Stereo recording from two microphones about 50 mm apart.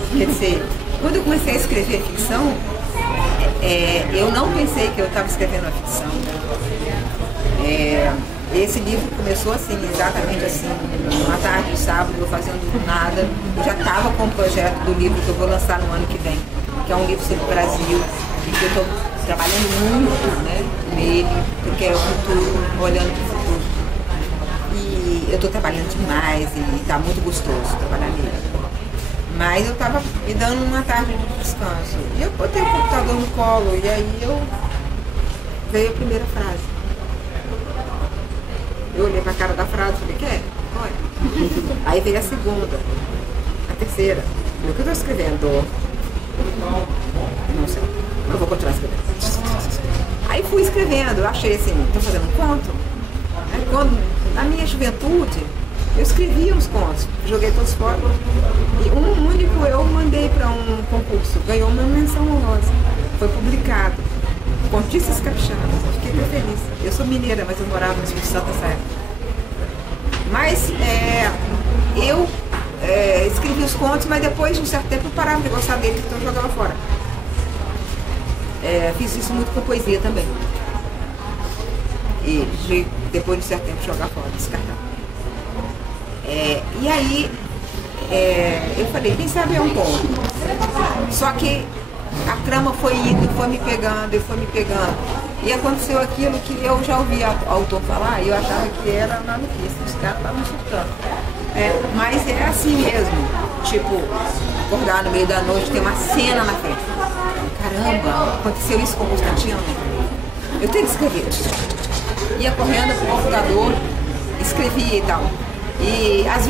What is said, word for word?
Quer dizer, quando eu comecei a escrever ficção, é, eu não pensei que eu estava escrevendo uma ficção. É, esse livro começou assim, exatamente assim, uma tarde de sábado, eu fazendo nada. Eu já estava com o projeto do livro que eu vou lançar no ano que vem, que é um livro sobre o Brasil, e que eu estou trabalhando muito, né, nele, porque é o futuro, olhando para o futuro. E eu estou trabalhando demais e está muito gostoso trabalhar nele. Mas eu estava me dando uma tarde de descanso. E eu botei o computador no colo e aí eu veio a primeira frase. Eu olhei para a cara da frase e falei, quer? Olha. Aí veio a segunda, a terceira. O que eu estou escrevendo? Não sei. Eu vou continuar escrevendo. Aí fui escrevendo. Eu achei assim, estou fazendo um conto. Aí, quando, na minha juventude, eu escrevi uns contos, joguei todos fora. E um único eu mandei para um concurso, ganhou uma menção honrosa. Foi publicado. Contistas Capixabas. Fiquei até feliz. Eu sou mineira, mas eu morava no Espírito Santo nessa época. Mas é, eu é, escrevi os contos, mas depois de um certo tempo eu parava de gostar deles, então eu jogava fora. É, fiz isso muito com poesia também. E de, depois de um certo tempo jogar fora, descartar. É, e aí é, eu falei, quem sabe é um conto. Só que a trama foi indo, foi me pegando, e foi me pegando. E aconteceu aquilo que eu já ouvi o autor falar e eu achava que era maluquice, os caras estavam surtando. É, mas é assim mesmo, tipo, acordar no meio da noite, ter uma cena na frente. Caramba, aconteceu isso com o Constantino. Eu tenho que escrever. Ia correndo pro computador, escrevia e tal. E às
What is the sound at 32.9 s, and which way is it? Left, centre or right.
A woman's voice, centre.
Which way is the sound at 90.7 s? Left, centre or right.
Centre.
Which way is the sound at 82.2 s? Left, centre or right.
Centre.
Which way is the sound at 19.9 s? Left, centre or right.
Centre.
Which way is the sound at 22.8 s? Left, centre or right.
Centre.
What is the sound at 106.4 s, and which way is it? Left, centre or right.
A woman's voice, centre.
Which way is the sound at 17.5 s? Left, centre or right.
Centre.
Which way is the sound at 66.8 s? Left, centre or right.
Centre.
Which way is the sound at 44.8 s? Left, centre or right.
Centre.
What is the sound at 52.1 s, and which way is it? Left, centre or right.
A woman's voice, centre.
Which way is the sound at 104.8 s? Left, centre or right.
Centre.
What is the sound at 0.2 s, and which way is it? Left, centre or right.
A woman's voice, centre.